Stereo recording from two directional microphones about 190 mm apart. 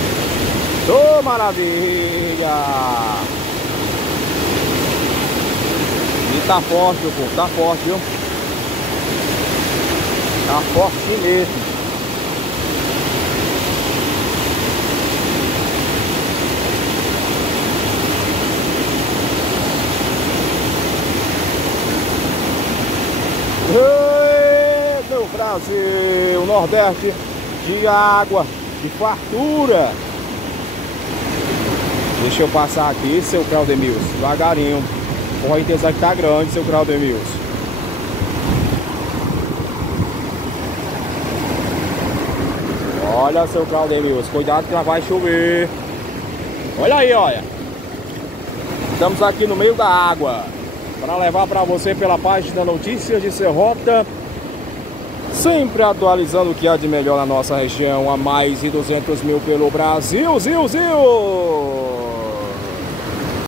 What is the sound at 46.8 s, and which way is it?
Speech, 40° left (ahead or behind).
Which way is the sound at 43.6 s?
25° left (ahead or behind).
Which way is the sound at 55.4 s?
30° left (ahead or behind).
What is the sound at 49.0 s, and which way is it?
Speech, 25° left (ahead or behind).